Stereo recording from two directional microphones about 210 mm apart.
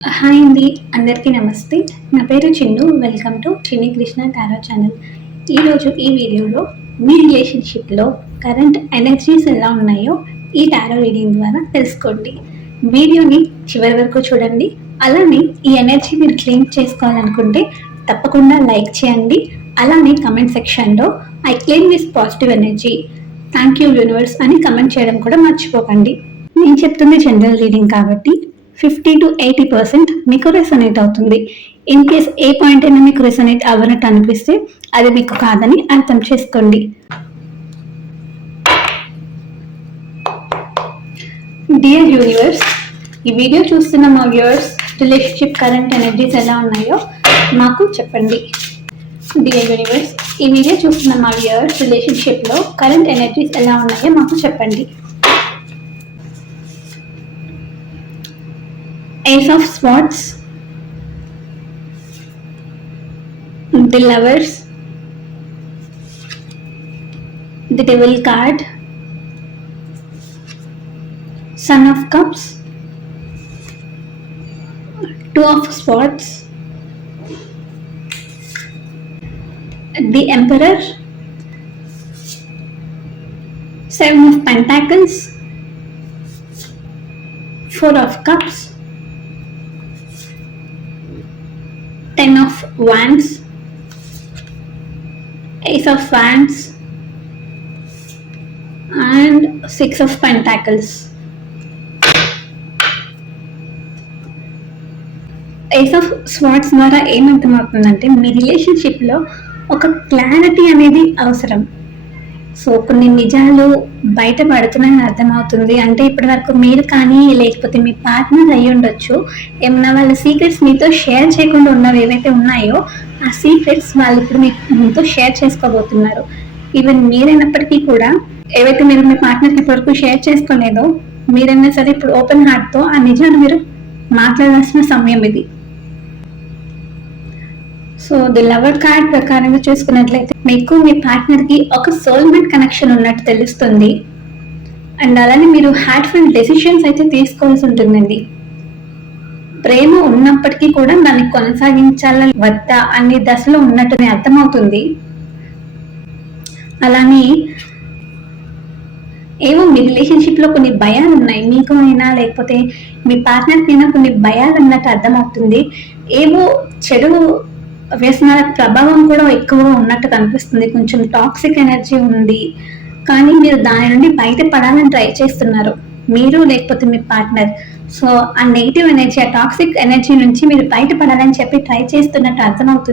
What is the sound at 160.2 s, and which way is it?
A woman's voice, 45° right (ahead or behind).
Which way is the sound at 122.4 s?
40° right (ahead or behind).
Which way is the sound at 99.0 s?
35° right (ahead or behind).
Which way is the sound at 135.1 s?
45° right (ahead or behind).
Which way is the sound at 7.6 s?
40° right (ahead or behind).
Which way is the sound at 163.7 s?
45° right (ahead or behind).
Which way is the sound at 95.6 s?
40° right (ahead or behind).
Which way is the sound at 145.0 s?
40° right (ahead or behind).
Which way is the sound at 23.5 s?
40° right (ahead or behind).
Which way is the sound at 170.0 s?
45° right (ahead or behind).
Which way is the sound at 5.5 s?
40° right (ahead or behind).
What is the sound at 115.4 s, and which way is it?
A woman's voice, 40° right (ahead or behind).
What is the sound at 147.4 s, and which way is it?
A woman's voice, 45° right (ahead or behind).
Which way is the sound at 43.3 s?
35° right (ahead or behind).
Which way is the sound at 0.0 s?
40° right (ahead or behind).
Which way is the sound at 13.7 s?
40° right (ahead or behind).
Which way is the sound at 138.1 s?
35° right (ahead or behind).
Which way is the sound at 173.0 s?
45° right (ahead or behind).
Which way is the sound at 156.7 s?
40° right (ahead or behind).